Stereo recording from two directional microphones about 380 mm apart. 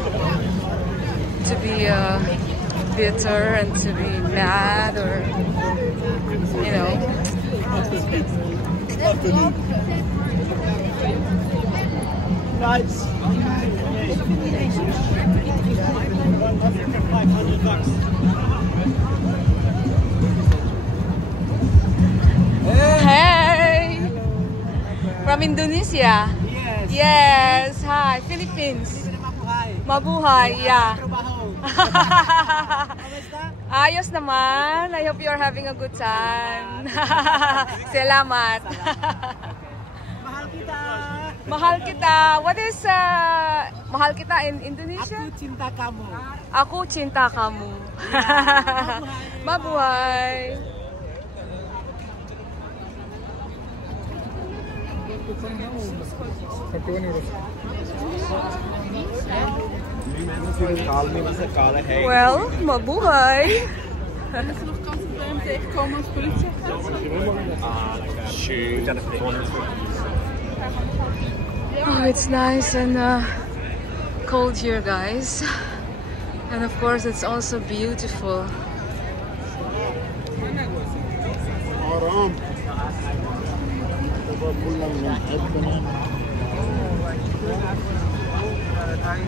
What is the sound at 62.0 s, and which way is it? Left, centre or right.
A woman's voice, centre.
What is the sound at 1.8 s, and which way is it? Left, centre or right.
Speech, centre.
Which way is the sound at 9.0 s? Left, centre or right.
Left.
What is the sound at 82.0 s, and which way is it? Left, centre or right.
Speech, right.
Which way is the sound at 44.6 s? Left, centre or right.
Centre.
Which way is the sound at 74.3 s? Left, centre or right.
Centre.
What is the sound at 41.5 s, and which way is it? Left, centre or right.
Speech, centre.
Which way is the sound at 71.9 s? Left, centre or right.
Centre.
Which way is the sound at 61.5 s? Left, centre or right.
Centre.